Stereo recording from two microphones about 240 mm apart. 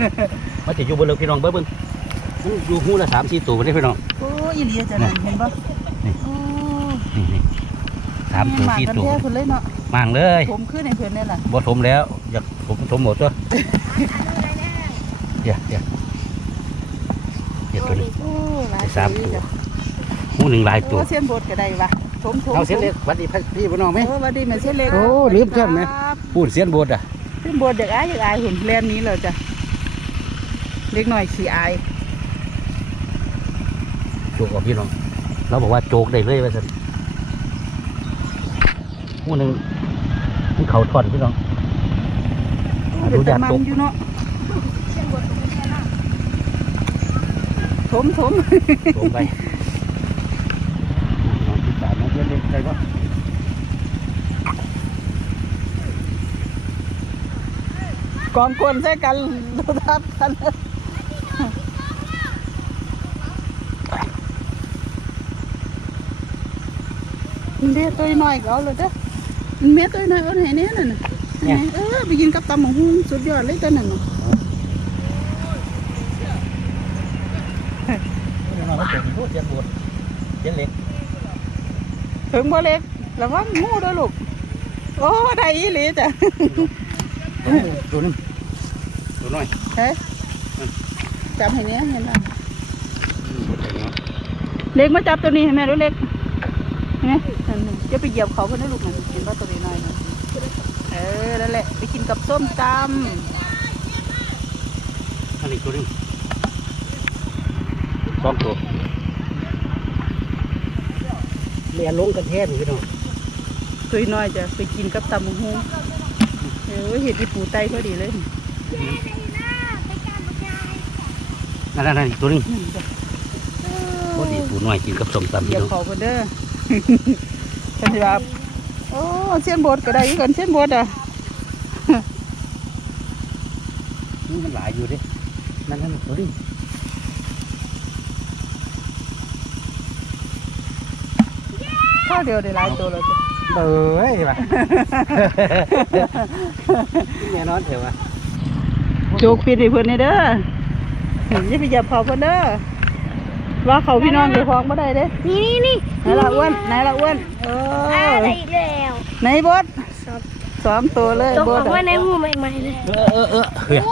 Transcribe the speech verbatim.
มาติดอยู่บนเรือพี่น้องเบิ้งเบิ้งอยู่หูละสามสี่ตัวได้พี่น้องโอ้ยอีเลียจะนั่นเห็นปะนี่นี่สามตัวสี่ตัวมั่งเลยผมขึ้นในเพื่อนนี่แหละบ่ถมแล้วอยากผมถมหมดตัวเดี๋ยวเดี๋ยวเดี๋ยวตัวนี้สามตัวหูหนึ่งลายตัวเส้นบดก็ได้ปะถมถมเอาเส้นเล็กวัดดีพี่พี่น้องไหมวัดดีเหมือนเส้นเล็กโอ้ลืมเส้นไหมพูดเส้นบดอ่ะเส้นบดอยากอายอยากอายหุ่นแลนนี้เราจะเล็กหน่อยขี้อายโจกกับพี่น้องเราบอกว่าโจกได้เลยว่าสันหูหนึ่งที่เขาถอดพี่น้องดูยาตกถมถมถมไปที่สามน้องเล่นเล่นใครวะกองกวนใช้กันดูทับกันเดี๋ยวตัวน้อยก็เอาเลยเด้อเม็ดตัวน้อยเอาไหนเนี้ยน่ะเออไปกินกับตำหมูหุ้งสุดยอดเลยตัวนั้นถึงบ่เล็กแล้วว่างูด้วยลูกโอ้ได้อีหลีจ้ะตัวนึงตัวน้อยเฮ้ยจับให้เนี้ยเห็นไหมเล็กมาจับตัวนี้ให้แม่ดูเล็กเห็นไหมจะไปเหยียบเขาเพื่อนให้ลูกหน่อยเห็นว่าตัวนี้น้อยนะเออนั่นแหละไปกินกับส้มตำอันนี้ตัวนึงสองตัวเลี้ยลงกันแทนพี่น้องตัวน้อยจะไปกินกับตำหูเออเห็ดอีปูไตพอดีเลยนั่นนั่นอีกตัวนึงพอดีปูน้อยกินกับส้มตำพี่น้องเดี๋ยวขอคนเด้อเป็นแบบโอ้เส้นบดก็ได้ก่อนเส้นบดอ่ะนี่มันหลายอยู่ดินั่นนั่นตัวนี้ข้าวเดียวได้หลายตัวเลยเบ้ยป่ะแน่นอนเถอะวะโจกปิดให้เพื่อนนี่เด้ออย่าไปจับเขาเพื่อนเด้อว่าเขาพี่น้องเดี๋ยวคล้องมาได้เด้นี่นี่ไหนละอ้วนไหนละอ้วนเอออะไรอีกแล้วไหนบดสองตัวเลยบดว่าในหูใหม่ๆเลยเออเออเออ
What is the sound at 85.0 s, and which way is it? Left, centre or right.
Speech, centre.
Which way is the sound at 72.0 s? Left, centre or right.
Centre.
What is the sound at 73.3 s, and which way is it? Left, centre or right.
Speech, right.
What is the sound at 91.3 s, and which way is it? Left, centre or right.
Speech, right.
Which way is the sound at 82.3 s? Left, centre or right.
Centre.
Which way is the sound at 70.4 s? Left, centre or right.
Centre.